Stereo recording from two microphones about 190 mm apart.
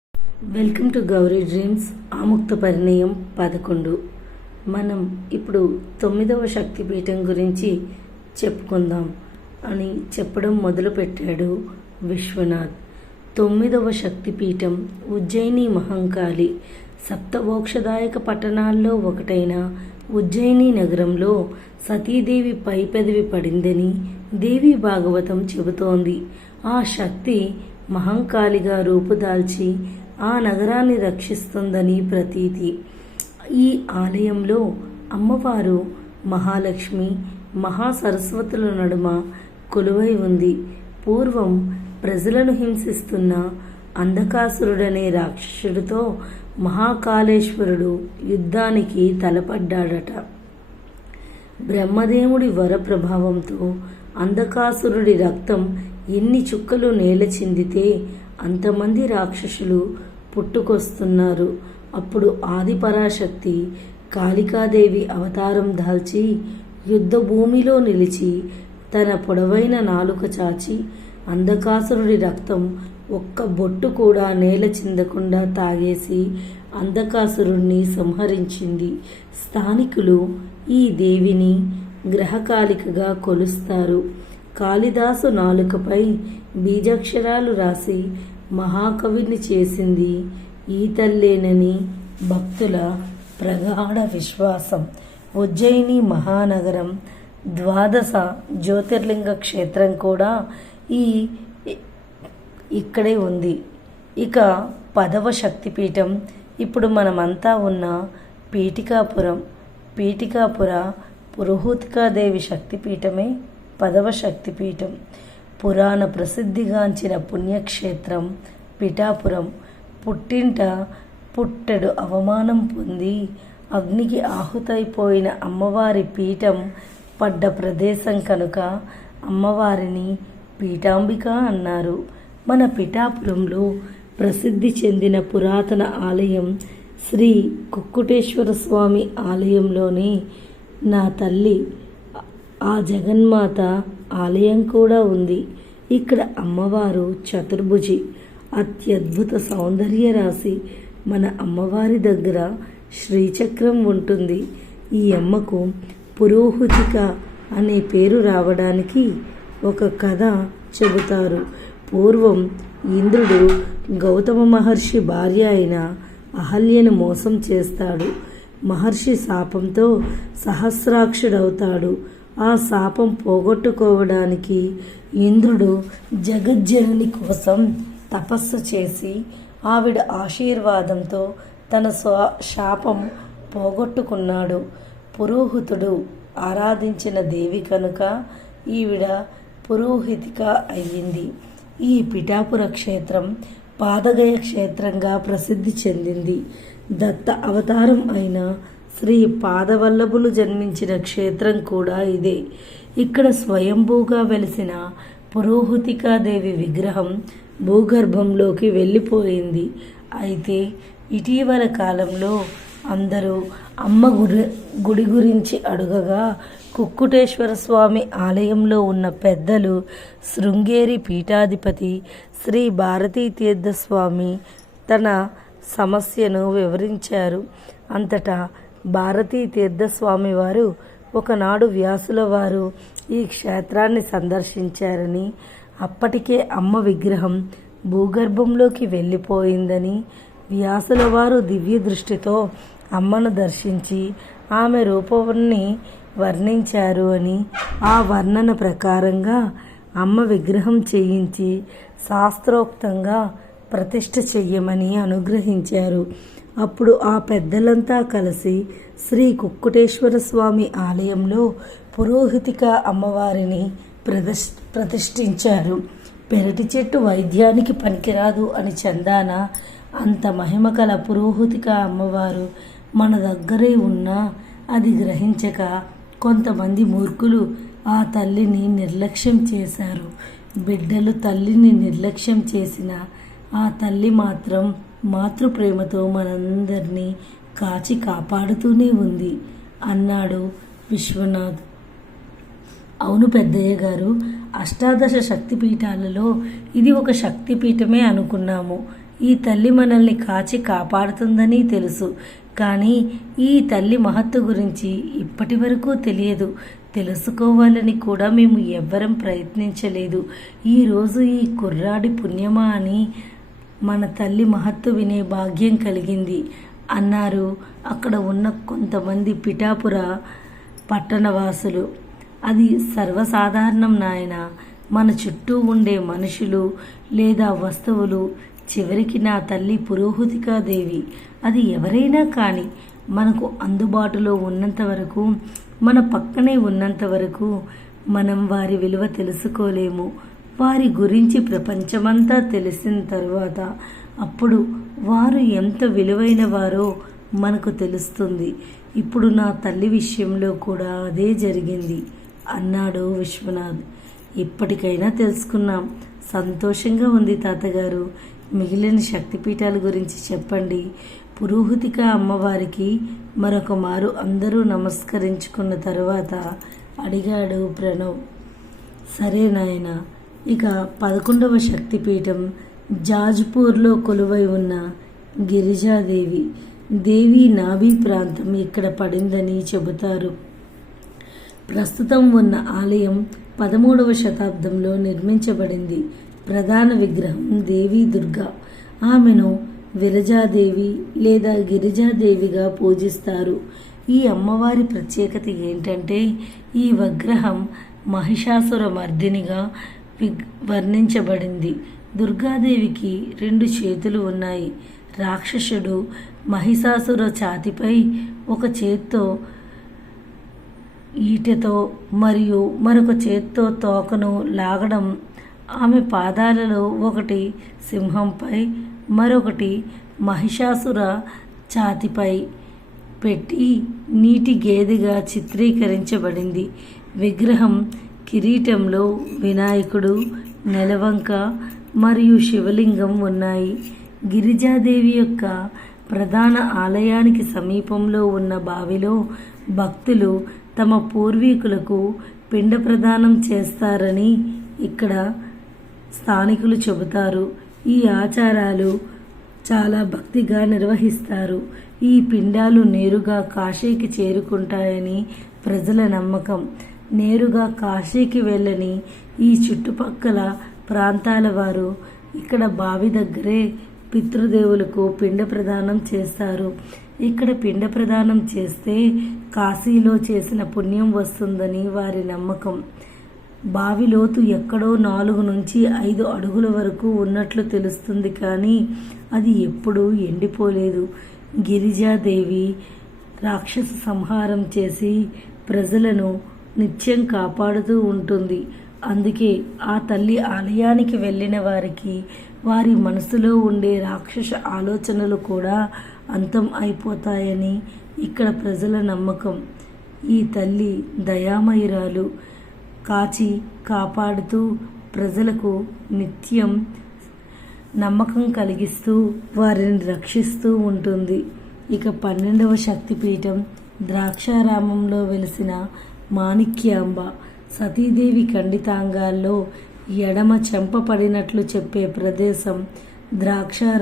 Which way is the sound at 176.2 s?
25° left (ahead or behind).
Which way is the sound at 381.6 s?
25° left (ahead or behind).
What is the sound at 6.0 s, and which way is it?
A woman's voice, 10° left (ahead or behind).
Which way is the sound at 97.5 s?
10° right (ahead or behind).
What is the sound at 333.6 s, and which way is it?
A woman's voice, 5° left (ahead or behind).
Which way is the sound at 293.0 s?
25° left (ahead or behind).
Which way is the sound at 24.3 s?
5° left (ahead or behind).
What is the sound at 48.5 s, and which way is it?
Speech, 10° left (ahead or behind).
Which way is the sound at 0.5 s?
10° left (ahead or behind).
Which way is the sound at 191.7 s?
25° left (ahead or behind).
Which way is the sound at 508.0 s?
10° left (ahead or behind).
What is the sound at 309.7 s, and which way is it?
A woman's voice, centre (ahead or behind).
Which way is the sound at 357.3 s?
15° left (ahead or behind).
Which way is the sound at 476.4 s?
10° left (ahead or behind).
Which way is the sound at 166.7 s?
15° left (ahead or behind).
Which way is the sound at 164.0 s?
15° left (ahead or behind).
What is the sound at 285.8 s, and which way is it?
A woman's voice, 25° left (ahead or behind).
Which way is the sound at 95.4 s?
20° left (ahead or behind).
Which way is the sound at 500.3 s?
15° left (ahead or behind).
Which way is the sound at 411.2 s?
5° left (ahead or behind).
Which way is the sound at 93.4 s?
25° left (ahead or behind).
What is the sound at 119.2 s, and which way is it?
A woman's voice, 5° left (ahead or behind).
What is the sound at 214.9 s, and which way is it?
A woman's voice, 10° right (ahead or behind).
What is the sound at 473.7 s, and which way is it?
A woman's voice, 10° left (ahead or behind).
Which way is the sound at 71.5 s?
20° left (ahead or behind).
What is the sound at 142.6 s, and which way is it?
A woman's voice, 10° left (ahead or behind).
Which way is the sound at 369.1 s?
25° left (ahead or behind).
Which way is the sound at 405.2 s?
Centre (ahead or behind).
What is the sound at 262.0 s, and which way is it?
A woman's voice, 15° left (ahead or behind).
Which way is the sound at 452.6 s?
5° left (ahead or behind).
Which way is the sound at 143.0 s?
5° left (ahead or behind).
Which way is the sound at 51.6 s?
15° left (ahead or behind).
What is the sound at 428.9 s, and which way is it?
A woman's voice, centre (ahead or behind).